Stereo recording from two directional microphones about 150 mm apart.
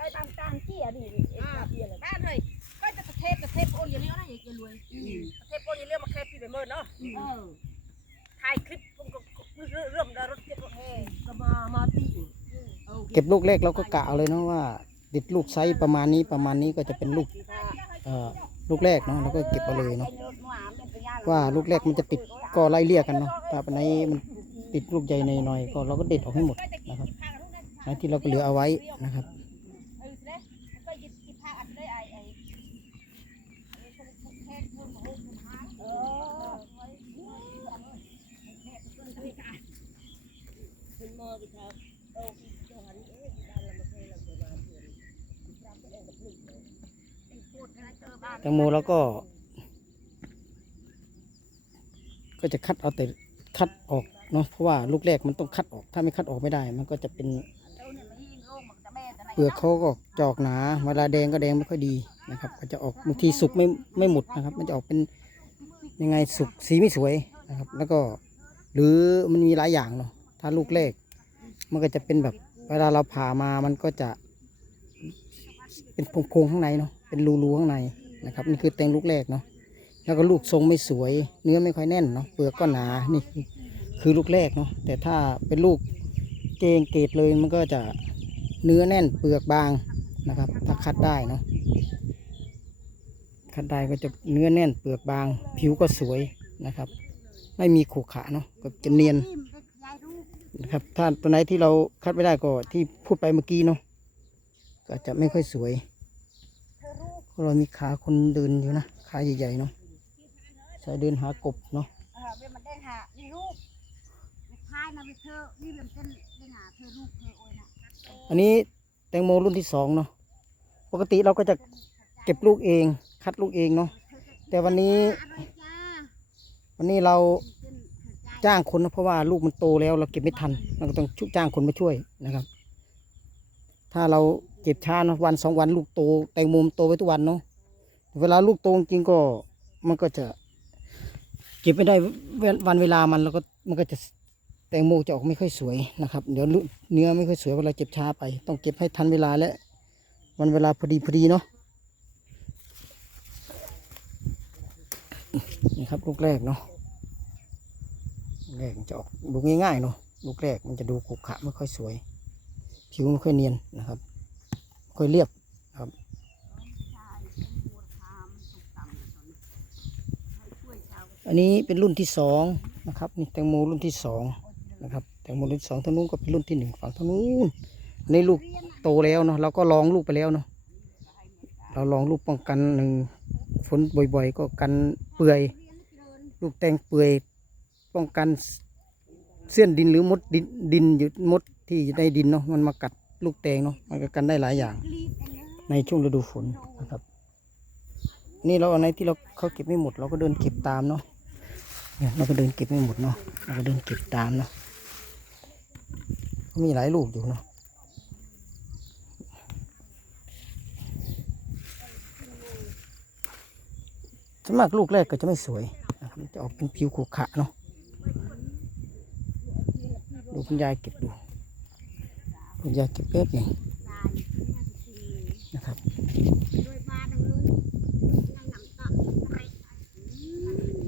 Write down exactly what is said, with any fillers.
ไปตามตามเจี๊ยดิอ่าเจี๊ยเลยบ้านเลยก็จะประเทศประเทศโอนเยอะๆนะอย่าอย่ารวยประเทศโอนเยอะๆมาแค่ปีไปเมื่อเนาะถ่ายคลิปผมก็เริ่มได้รถเก็บรถแห่ก็มามาตีเก็บลูกเล็กเราก็กะเอาเลยเนาะว่าติดลูกไซส์ประมาณนี้ประมาณนี้ก็จะเป็นลูกเอ่อลูกแรกเนาะเราก็เก็บเอาเลยเนาะว่าลูกแรกมันจะติดก็ไล่เลี่ยกันเนาะถ้าเป็นไหนมันติดลูกใหญ่หน่อยๆก็เราก็เด็ดออกให้หมดนะครับไอ้ที่เราก็เหลือเอาไว้นะครับแตงโมแล้วก็ก็จะคัดเอาแต่คัดออกเนาะเพราะว่าลูกแรกมันต้องคัดออกถ้าไม่คัดออกไม่ได้มันก็จะเป็นเปลือกเขาก็จอกหนาเวลาแดงก็แดงไม่ค่อยดีนะครับก็จะออกบางทีสุกไม่ไม่หมดนะครับมันจะออกเป็นยังไงสุกสีไม่สวยนะครับแล้วก็หรือมันมีหลายอย่างเนาะถ้าลูกแรกมันก็จะเป็นแบบเวลาเราผ่ามามันก็จะเป็นโพรงข้างในเนาะเป็นรูๆข้างในนะครับนี่คือแตงลูกแรกเนาะแล้วก็ลูกทรงไม่สวยเนื้อไม่ค่อยแน่นเนาะเปลือกก็หนานี่คือลูกแรกเนาะแต่ถ้าเป็นลูกเกงเกตเลยมันก็จะเนื้อแน่นเปลือกบางนะครับถ้าคัดได้เนาะคัดได้ก็จะเนื้อแน่นเปลือกบางผิวก็สวยนะครับไม่มีขรุขระเนาะก็จะเนียนนะครับถ้าตัวไหนที่เราคัดไม่ได้ก็ที่พูดไปเมื่อกี้เนาะก็จะไม่ค่อยสวยเรามีขาคนเดินอยู่นะขาใหญ่ๆเนาะใช้เดินหากบเนาะเออเป็นมันได้หานี่ลูกท้ายนะเธอนี่เป็นเป็นได้หาเธอลูกเธอโอยนะอันนี้แตงโมรุ่นที่สองเนาะปกติเราก็จะเก็บลูกเองคัดลูกเองเนาะแต่วันนี้วันนี้เราจ้างคนนะเพราะว่าลูกมันโตแล้วเราเก็บไม่ทันเราก็ต้องจ้างคนมาช่วยนะครับถ้าเราเก็บช้านะวันสองวันลูกโตแตงโมโตไปทุกวันเนาะเวลาลูกโตจริงก็มันก็จะเก็บไม่ได้วันเวลามันแล้วก็มันก็จะแตงโมจะออกไม่ค่อยสวยนะครับเดี๋ยวเนื้อไม่ค่อยสวยเวลาเก็บช้าไปต้องเก็บให้ทันเวลาและวันเวลาพอดีพอดีเนาะนี่ครับลูกแรกเนาะลูกแรกจะออกดูง่ายๆเนาะลูกแรกมันจะดูขรุขระไม่ค่อยสวยผิวไม่ค่อยเนียนนะครับค่อยเรียบครับอันนี้เป็นรุ่นที่สองนะครับนี่แตงโมรุ่นที่สองนะครับแตงโมรุ่นที่สองทางนู้นก็เป็นรุ่นที่หนึ่งฝั่งทางนู้นอันนี้ลูกโตแล้วเนาะเราก็ลองลูกไปแล้วเนาะเราลองลูกป้องกันหนึ่งฝนบ่อยๆก็กันเปื่อยลูกแตงเปื่อยป้องกันเสี้ยนดินหรือมดดินดินอยู่มดที่อยู่ในดินเนาะมันมากัดลูกแตงเนาะมันก็กันได้หลายอย่างในช่วงฤดูฝนนะครับนี่เราในที่เราเขาเก็บไม่หมดเราก็เดินเก็บตามเนาะเนี่ยเราก็เดินเก็บไม่หมดเนาะเราก็เดินเก็บตามเนาะมีหลายลูกอยู่เนาะส่วนมากลูกแรกก็จะไม่สวยนะครับจะออกเป็นผิวขรุขระเนาะดูคุณยายเก็บดูคุณยายเก็บแป๊บหนึ่งนะครับ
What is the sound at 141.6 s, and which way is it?
Speech, 40° right (ahead or behind).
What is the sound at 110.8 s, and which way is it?
Speech, 35° left (ahead or behind).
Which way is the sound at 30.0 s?
25° right (ahead or behind).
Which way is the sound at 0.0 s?
85° left.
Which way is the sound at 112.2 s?
10° right (ahead or behind).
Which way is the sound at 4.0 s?
45° left (ahead or behind).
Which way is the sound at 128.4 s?
25° left (ahead or behind).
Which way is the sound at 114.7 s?
15° left (ahead or behind).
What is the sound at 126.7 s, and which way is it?
Speech, 25° left (ahead or behind).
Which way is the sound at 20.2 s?
30° right (ahead or behind).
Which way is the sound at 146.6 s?
50° right (ahead or behind).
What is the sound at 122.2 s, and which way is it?
Speech, 10° left (ahead or behind).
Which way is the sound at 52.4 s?
30° left (ahead or behind).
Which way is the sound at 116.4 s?
25° left (ahead or behind).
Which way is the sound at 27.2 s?
55° right (ahead or behind).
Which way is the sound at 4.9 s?
15° left (ahead or behind).